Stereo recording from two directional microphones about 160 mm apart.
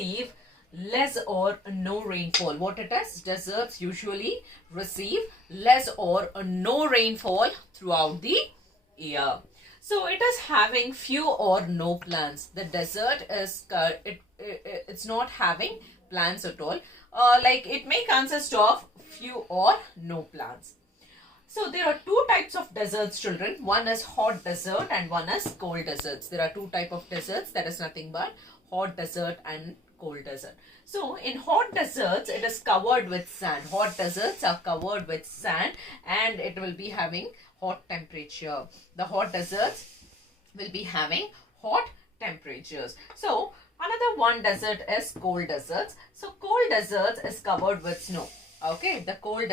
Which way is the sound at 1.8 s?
15° left (ahead or behind).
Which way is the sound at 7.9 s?
20° left (ahead or behind).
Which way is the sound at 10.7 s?
20° left (ahead or behind).